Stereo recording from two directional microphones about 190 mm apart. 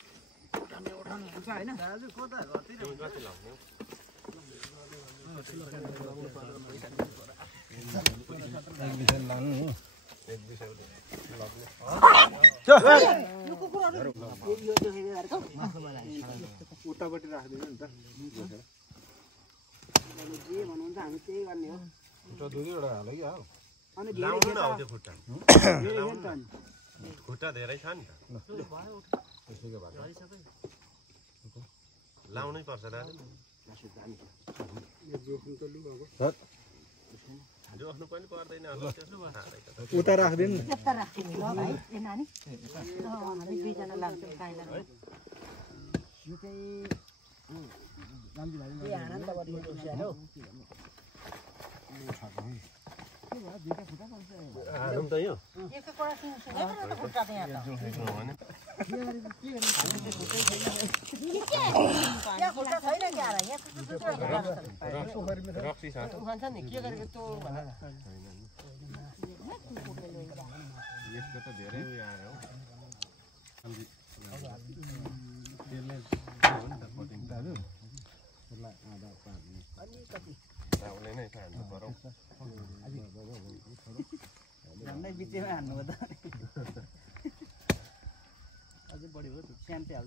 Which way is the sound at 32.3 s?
20° right (ahead or behind).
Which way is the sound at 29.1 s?
20° right (ahead or behind).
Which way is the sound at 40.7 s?
5° right (ahead or behind).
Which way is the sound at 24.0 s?
15° right (ahead or behind).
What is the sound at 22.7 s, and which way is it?
Speech, 30° right (ahead or behind).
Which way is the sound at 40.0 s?
40° left (ahead or behind).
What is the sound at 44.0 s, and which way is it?
Speech, 5° right (ahead or behind).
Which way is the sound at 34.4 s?
15° right (ahead or behind).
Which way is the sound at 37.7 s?
20° right (ahead or behind).